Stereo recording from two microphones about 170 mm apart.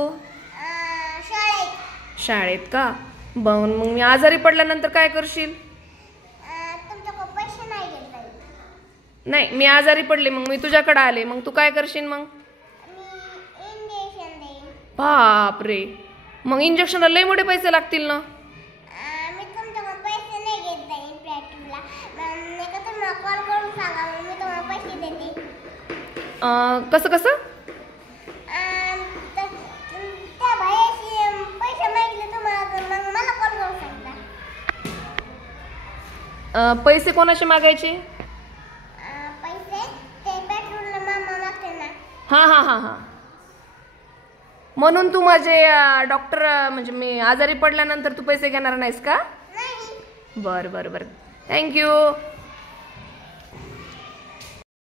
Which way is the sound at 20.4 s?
30° left (ahead or behind).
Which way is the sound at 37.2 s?
30° right (ahead or behind).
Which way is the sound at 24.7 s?
30° left (ahead or behind).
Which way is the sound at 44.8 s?
15° right (ahead or behind).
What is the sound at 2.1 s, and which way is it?
A woman's voice, 10° right (ahead or behind).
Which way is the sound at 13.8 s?
25° left (ahead or behind).